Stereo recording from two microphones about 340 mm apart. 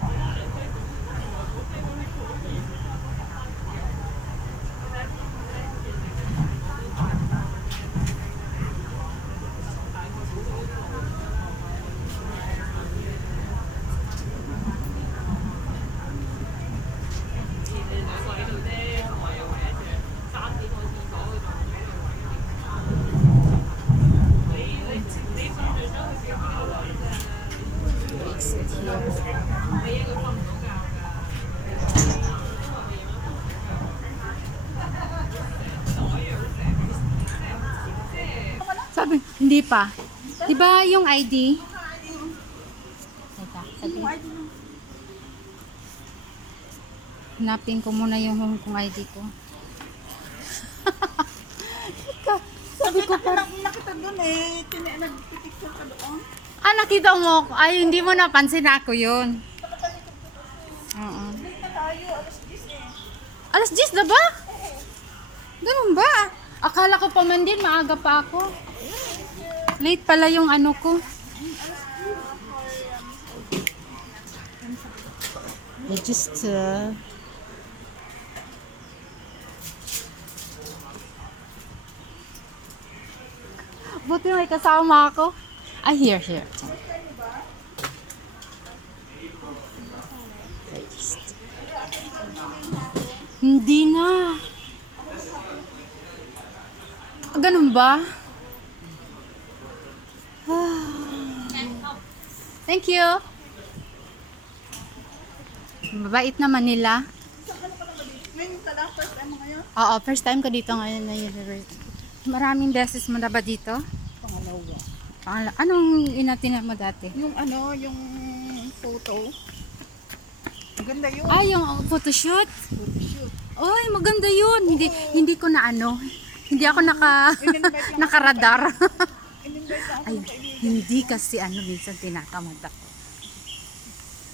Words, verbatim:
Sabi, hindi pa. Diba yung I D? Teka, sabi. Hanapin ko muna yung Hong Kong I D ko. Sabi ko pa. Nakita doon eh. Nag-picture ka doon. Ah, nakita mo. Ay, hindi mo napansin ako yun. Oo. Alas diyes na ba? Ganun ba? Akala ko pa man din, maaga pa ako. Late pala yung ano ko. Register. Buti may kasama ako. Ah, here, here. Register. Hindi na. Ganun ba? Thank you. Mabait naman nila. Oo, first time ko dito ngayon na university. Maraming beses mo na ba dito? Pangalawa. Pangalawa. Anong inatinan mo dati? Yung ano, yung photo. Maganda yun. Ah, yung photoshoot? Photoshoot. Oy, maganda yun. Hindi hindi ko na ano. Hindi ako naka nakaradar. Ay, hindi kasi ano minsan tinatamad ako.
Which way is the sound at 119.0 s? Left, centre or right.
Left.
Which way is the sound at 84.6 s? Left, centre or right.
Centre.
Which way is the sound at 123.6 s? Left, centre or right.
Centre.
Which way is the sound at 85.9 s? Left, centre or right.
Right.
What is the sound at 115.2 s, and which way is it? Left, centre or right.
A woman's voice, centre.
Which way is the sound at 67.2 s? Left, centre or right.
Centre.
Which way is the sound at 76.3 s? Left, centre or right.
Right.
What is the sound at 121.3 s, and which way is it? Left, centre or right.
A woman's voice, centre.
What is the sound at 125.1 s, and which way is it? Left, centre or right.
A woman's voice, centre.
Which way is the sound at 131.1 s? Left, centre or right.
Centre.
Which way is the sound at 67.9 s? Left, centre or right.
Centre.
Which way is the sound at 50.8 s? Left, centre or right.
Centre.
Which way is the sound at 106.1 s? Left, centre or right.
Centre.